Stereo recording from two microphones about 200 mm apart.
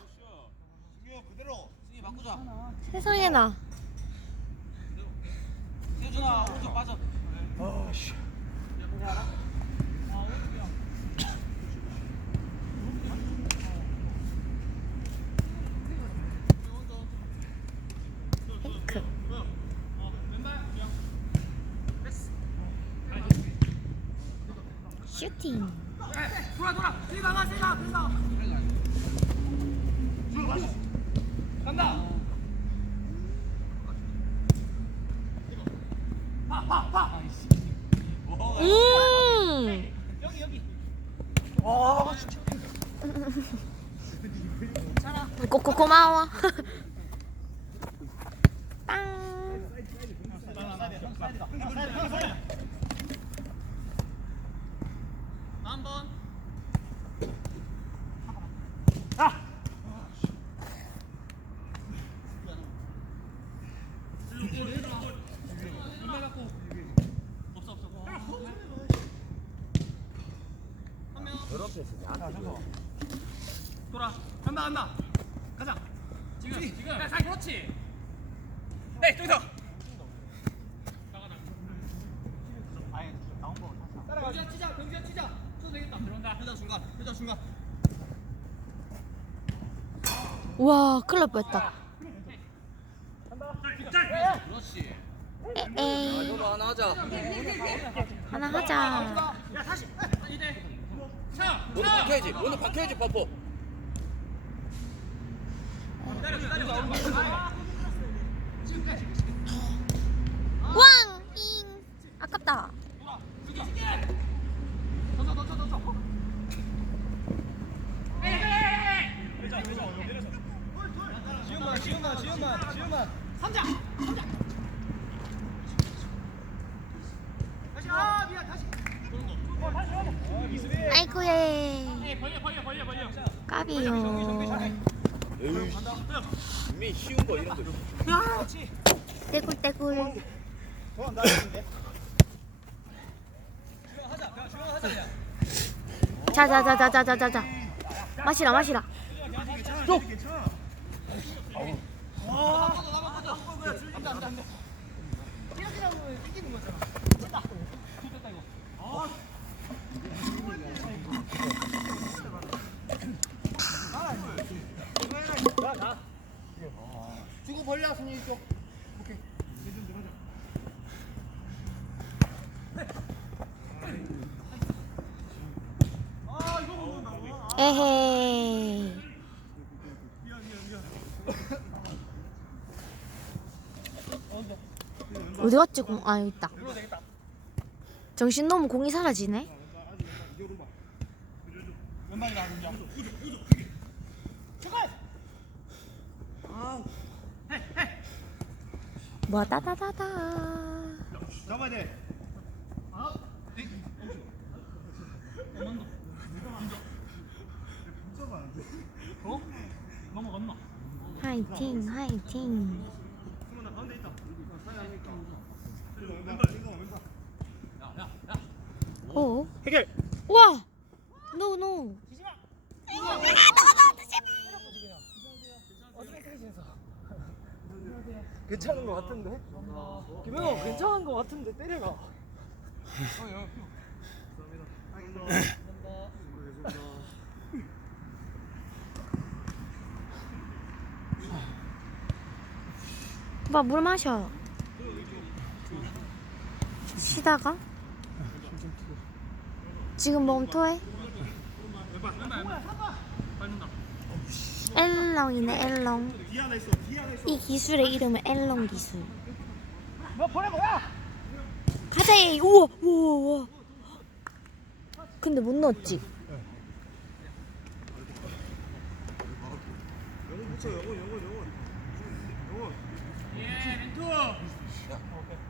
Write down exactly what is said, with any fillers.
세상에나. 세준아 오른쪽 빠져. 아씨. 페이크. 슈팅. 돌아 돌아. 세가 가 세가 세가. 간다. 파 파 파. 음. 여기 여기. 와 진짜. 고고 고마워. 빵. 한 번. 아. 없어 없어. 한 명. 돌아. 간다 간다. 가자. 지금 지금. 야, 잘 그렇지. 네, 저기서. 나가나. 아예 나온 거 탔어. 따라가. 병지야 치자. 병지야 치자. 쳐도 되겠다. 들어온다. 회자 중간. 회자 중간. 와, 큰일 날 뻔했다. 그렇지. 에에이. 하나 하자. 하나 하자. 야 다시. 이제. 차. 오늘 박혀야지. 오늘 박혀야지 바포. 왕! 잉! 아깝다. 지훈만 지훈만 지훈만 지훈만 삼장 삼장 다시 아 미안 다시 아이고 예 벌려 벌려 벌려 벌려 까비요. 에이 쉬운 거 이런 거 떼굴 떼굴 어 나는데 하자 하자 자자자자자자자자 마시라 마시라 쭉 와 나만 꺼져 안돼 안돼 안돼 이렇게 잡으면 땡기는 거잖아 됐다 됐다 이거 아 가, 가. 주고 벌려, 손이 이쪽. 오케이. 이제 좀 들어가자. 아, 이거 먹는다고? 에헤이. 미안, 미안, 미안. 어디 갔지, 공? 아, 여기 있다. 정신 너무 공이 사라지네. 왼발이다, 그냥. 뭐 따다다다 잡아야 돼. 아, 어? 넘어갔나? 화이팅, 화이팅. 승훈아 가운데 있다. 야, 야, 야. 오. 해결. 우와. 노, 노. 지지마. 나가, 나가, 다시. 어떻게 생겼어? 괜찮은 거 같은데? 김영호 괜찮은 거 같은데 때려가. 오빠 물 마셔. 쉬다가 지금 몸 토해? 엘롱이네 엘롱. 이 기술의 이름은 엘롱 기술. 가자. 우와 우와 우와. 근데 못 넣었지? 영어 붙여 영어 영어 영어 영어. 예 멘토.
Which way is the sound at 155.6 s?
60° right (ahead or behind).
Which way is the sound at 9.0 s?
20° left (ahead or behind).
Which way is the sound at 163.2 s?
15° left (ahead or behind).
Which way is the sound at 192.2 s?
60° right (ahead or behind).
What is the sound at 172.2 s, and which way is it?
Basketball bounce, 15° left (ahead or behind).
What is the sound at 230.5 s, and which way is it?
Speech, 35° right (ahead or behind).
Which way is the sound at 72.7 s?
20° right (ahead or behind).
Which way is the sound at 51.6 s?
40° right (ahead or behind).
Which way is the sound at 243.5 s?
10° left (ahead or behind).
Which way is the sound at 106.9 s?
Centre (ahead or behind).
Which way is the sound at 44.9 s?
5° left (ahead or behind).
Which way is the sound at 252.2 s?
5° right (ahead or behind).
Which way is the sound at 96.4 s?
55° right (ahead or behind).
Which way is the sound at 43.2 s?
10° left (ahead or behind).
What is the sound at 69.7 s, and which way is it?
Basketball bounce, centre (ahead or behind).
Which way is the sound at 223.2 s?
30° left (ahead or behind).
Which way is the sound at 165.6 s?
45° right (ahead or behind).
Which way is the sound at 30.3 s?
30° left (ahead or behind).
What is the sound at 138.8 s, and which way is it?
Vehicle, 30° left (ahead or behind).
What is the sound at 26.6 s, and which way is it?
Speech, 10° left (ahead or behind).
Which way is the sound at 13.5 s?
40° left (ahead or behind).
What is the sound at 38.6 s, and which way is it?
Baby cry, 25° right (ahead or behind).